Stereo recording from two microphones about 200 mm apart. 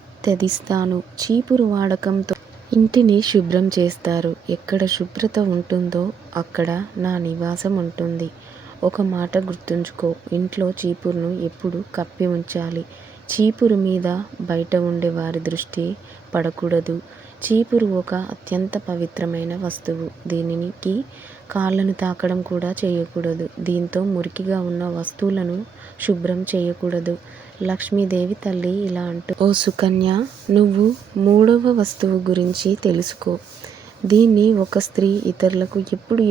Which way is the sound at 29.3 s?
25° right (ahead or behind).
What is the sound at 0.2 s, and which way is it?
Speech, 15° right (ahead or behind).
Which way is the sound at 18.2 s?
10° right (ahead or behind).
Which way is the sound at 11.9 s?
15° right (ahead or behind).